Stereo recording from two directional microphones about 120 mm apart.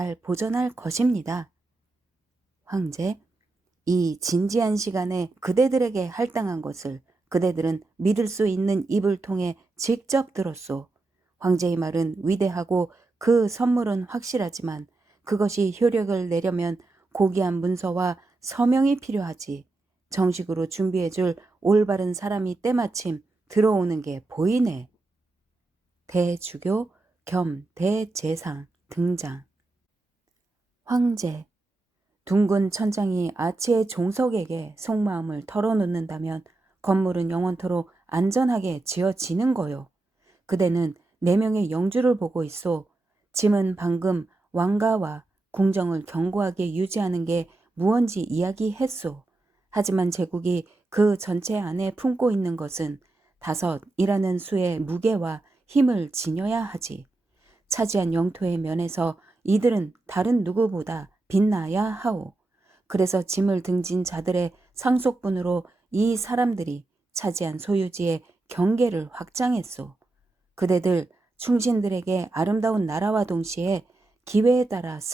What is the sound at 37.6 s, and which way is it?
A woman's voice, 20° right (ahead or behind).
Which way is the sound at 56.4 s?
20° right (ahead or behind).